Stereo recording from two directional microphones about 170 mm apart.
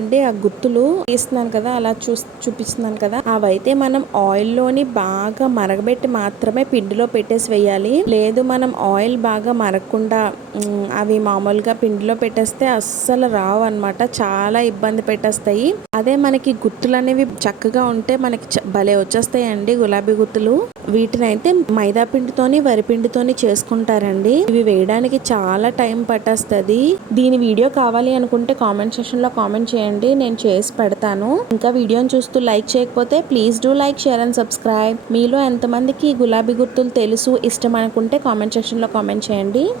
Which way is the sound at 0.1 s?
45° right (ahead or behind).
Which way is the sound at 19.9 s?
50° right (ahead or behind).